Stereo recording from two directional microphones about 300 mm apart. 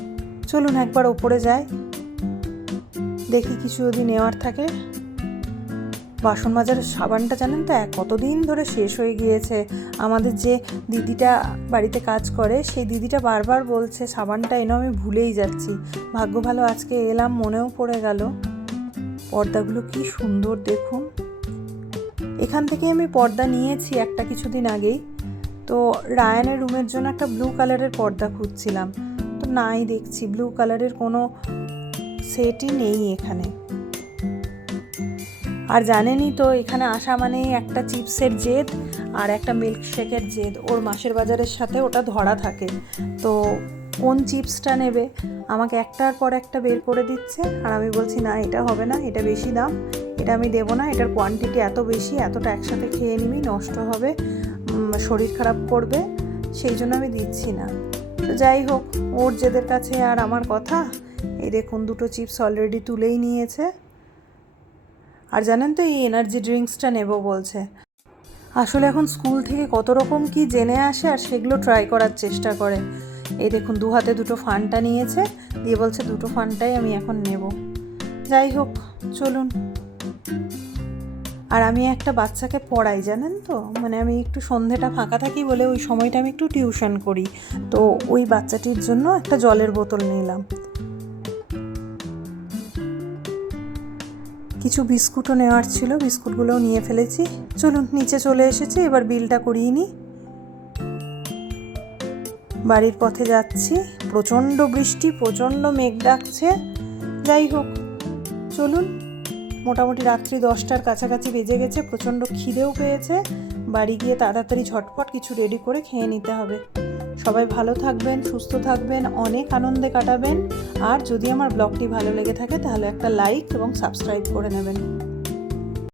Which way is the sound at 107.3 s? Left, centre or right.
Centre.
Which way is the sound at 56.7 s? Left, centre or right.
Centre.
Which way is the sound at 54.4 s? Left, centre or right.
Centre.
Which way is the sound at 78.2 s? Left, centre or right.
Centre.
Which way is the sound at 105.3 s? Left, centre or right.
Centre.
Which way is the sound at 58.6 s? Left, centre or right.
Centre.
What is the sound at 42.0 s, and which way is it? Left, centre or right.
Speech, centre.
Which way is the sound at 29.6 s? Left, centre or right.
Centre.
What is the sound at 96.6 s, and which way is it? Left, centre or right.
Speech, centre.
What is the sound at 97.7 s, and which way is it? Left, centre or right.
Speech, centre.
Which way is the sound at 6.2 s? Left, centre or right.
Centre.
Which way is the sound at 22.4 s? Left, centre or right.
Centre.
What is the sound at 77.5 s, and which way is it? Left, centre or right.
Music, centre.